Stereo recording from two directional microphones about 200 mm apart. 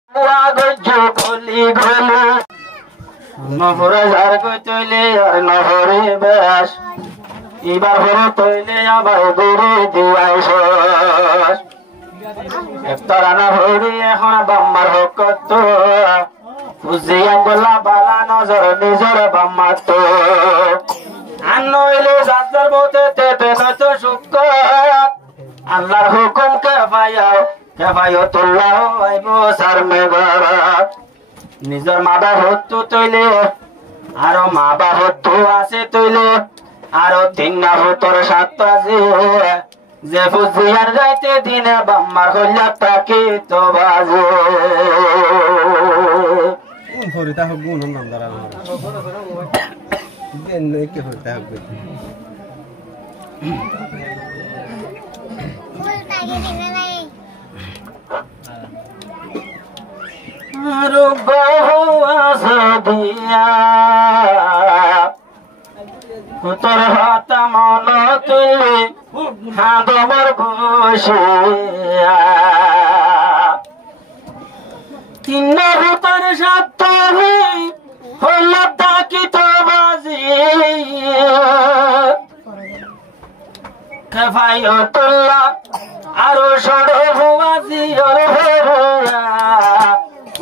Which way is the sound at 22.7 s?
15° right (ahead or behind).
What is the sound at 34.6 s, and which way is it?
Speech, 15° right (ahead or behind).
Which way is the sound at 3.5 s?
15° right (ahead or behind).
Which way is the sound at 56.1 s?
55° left (ahead or behind).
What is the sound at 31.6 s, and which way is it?
Speech, 15° right (ahead or behind).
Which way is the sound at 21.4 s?
15° right (ahead or behind).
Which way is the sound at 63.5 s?
15° right (ahead or behind).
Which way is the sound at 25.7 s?
10° right (ahead or behind).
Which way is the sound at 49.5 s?
10° right (ahead or behind).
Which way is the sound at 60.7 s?
10° right (ahead or behind).